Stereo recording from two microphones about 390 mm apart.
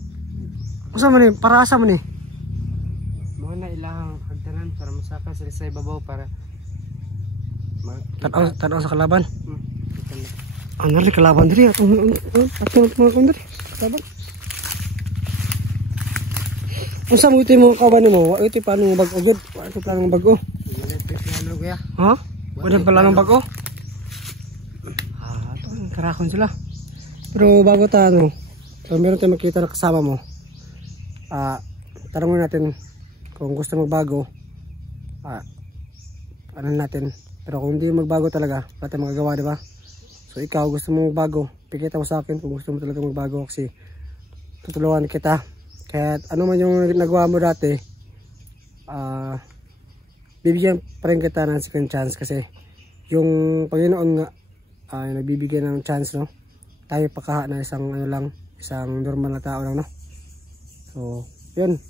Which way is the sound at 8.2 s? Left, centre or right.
Centre.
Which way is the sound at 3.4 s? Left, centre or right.
Centre.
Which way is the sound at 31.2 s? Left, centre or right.
Centre.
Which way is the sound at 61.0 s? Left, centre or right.
Centre.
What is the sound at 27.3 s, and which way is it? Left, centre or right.
A man's voice, right.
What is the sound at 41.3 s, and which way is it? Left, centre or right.
Speech, centre.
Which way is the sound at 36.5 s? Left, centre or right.
Centre.